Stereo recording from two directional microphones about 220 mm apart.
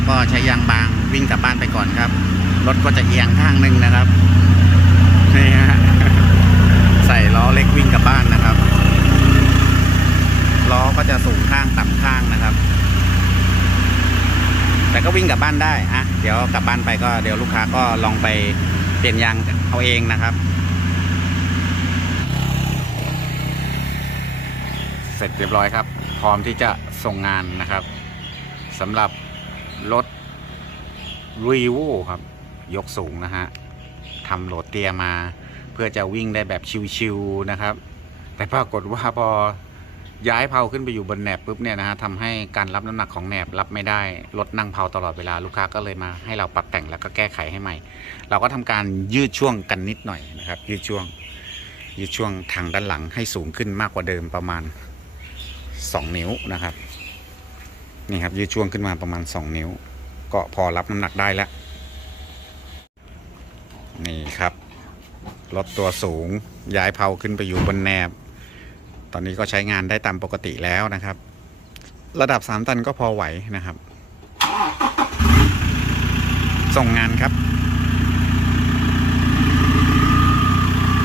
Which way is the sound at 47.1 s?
Centre (ahead or behind).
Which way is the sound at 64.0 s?
Centre (ahead or behind).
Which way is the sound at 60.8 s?
10° left (ahead or behind).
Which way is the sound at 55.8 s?
15° left (ahead or behind).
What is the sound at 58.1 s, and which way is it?
Speech, 10° left (ahead or behind).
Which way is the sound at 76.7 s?
Centre (ahead or behind).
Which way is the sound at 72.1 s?
Centre (ahead or behind).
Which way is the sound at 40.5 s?
25° right (ahead or behind).